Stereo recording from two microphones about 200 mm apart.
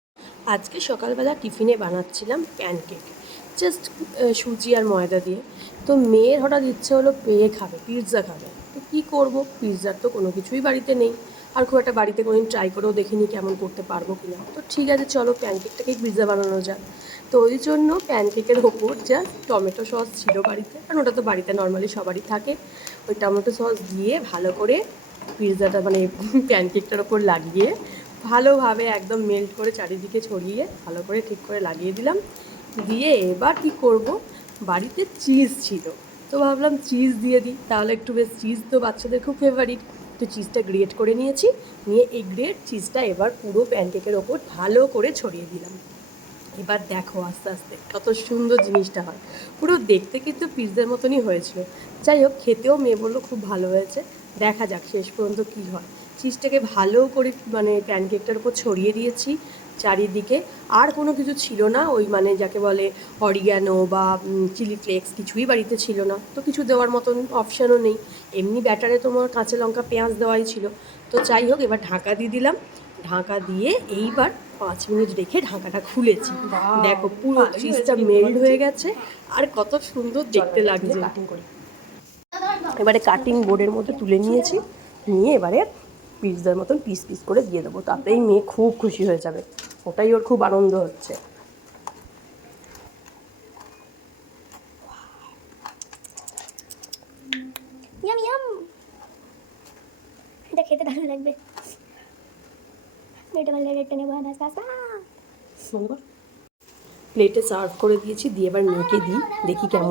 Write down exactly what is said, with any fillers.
আজকে সকালবেলা টিফিনে বানাচ্ছিলাম প্যানকেক, জাস্ট সুজি আর ময়দা দিয়ে। তো মেয়ের হঠাৎ ইচ্ছে হলো পেয়ে খাবে, পিৎজা খাবে। তো কী করবো, পিৎজার তো কোনো কিছুই বাড়িতে নেই, আর খুব একটা বাড়িতে কোনোদিন ট্রাই করেও দেখিনি কেমন করতে পারবো কি না। তো ঠিক আছে, চলো প্যানকেকটাকেই পিৎজা বানানো যাক। তো ওই জন্য প্যানকেকের ওপর যা টমেটো সস ছিল বাড়িতে, কারণ ওটা তো বাড়িতে নর্মালি সবারই থাকে, ওই টমেটো সস দিয়ে ভালো করে পিৎজাটা মানে প্যানকেকটার ওপর লাগিয়ে ভালোভাবে একদম মেল্ট করে চারিদিকে ছড়িয়ে ভালো করে ঠিক করে লাগিয়ে দিলাম। দিয়ে এবার কি করব, বাড়িতে চিজ ছিল তো ভাবলাম চিজ দিয়ে দিই, তাহলে একটু বেশ, চিজ তো বাচ্চাদের খুব ফেভারিট। তো চিজটা গ্রেট করে নিয়েছি, নিয়ে এই গ্রেট চিজটা এবার পুরো প্যানকেকের ওপর ভালো করে ছড়িয়ে দিলাম। এবার দেখো আস্তে আস্তে কত সুন্দর জিনিসটা হয়, পুরো দেখতে কিন্তু পিৎজার মতনই হয়েছিল। যাই হোক, খেতেও মেয়ে বললো খুব ভালো হয়েছে। দেখা যাক শেষ পর্যন্ত কী হয়। চিজটাকে ভালো করে মানে প্যানকেকটার উপর ছড়িয়ে দিয়েছি চারিদিকে, আর কোনো কিছু ছিল না, ওই মানে যাকে বলে অরিগ্যানো বা চিলি ফ্লেক্স কিছুই বাড়িতে ছিল না, তো কিছু দেওয়ার মতন অপশানও নেই। এমনি ব্যাটারে তোমার কাঁচা লঙ্কা পেঁয়াজ দেওয়াই ছিল। তো যাই হোক, এবার ঢাকা দিয়ে দিলাম। ঢাকা দিয়ে এইবার পাঁচ মিনিট রেখে ঢাকাটা খুলেছি। দেখো পুরো চিজটা মেল্ট হয়ে গেছে, আর কত সুন্দর দেখতে লাগছে। এবারে কাটিং বোর্ডের মধ্যে তুলে নিয়েছি, নিয়ে এবারে পিৎজার মতন পিস পিস করে দিয়ে দেবো, তাতেই মেয়ে খুব খুশি হয়ে যাবে, ওটাই ওর খুব আনন্দ হচ্ছে। এটা খেতে ভালো লাগবে, প্লেটে সার্ভ করে দিয়েছি, দিয়ে এবার মেয়েকে দিই, দেখি কেমন।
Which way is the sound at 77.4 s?
25° right (ahead or behind).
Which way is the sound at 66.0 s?
25° right (ahead or behind).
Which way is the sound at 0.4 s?
30° right (ahead or behind).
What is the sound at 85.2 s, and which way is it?
Speech, 15° right (ahead or behind).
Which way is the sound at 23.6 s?
30° right (ahead or behind).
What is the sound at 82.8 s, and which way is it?
A woman's voice, 30° right (ahead or behind).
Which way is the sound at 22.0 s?
25° right (ahead or behind).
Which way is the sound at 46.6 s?
25° right (ahead or behind).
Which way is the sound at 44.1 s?
25° right (ahead or behind).